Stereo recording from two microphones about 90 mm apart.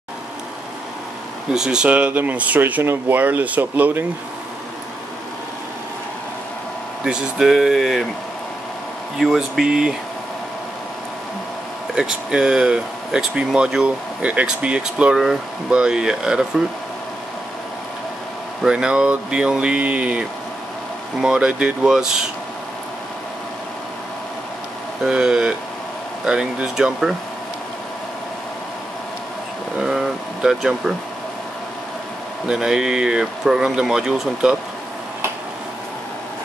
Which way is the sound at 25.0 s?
10° right (ahead or behind).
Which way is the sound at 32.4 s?
10° right (ahead or behind).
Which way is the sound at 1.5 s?
10° right (ahead or behind).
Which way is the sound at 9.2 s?
5° right (ahead or behind).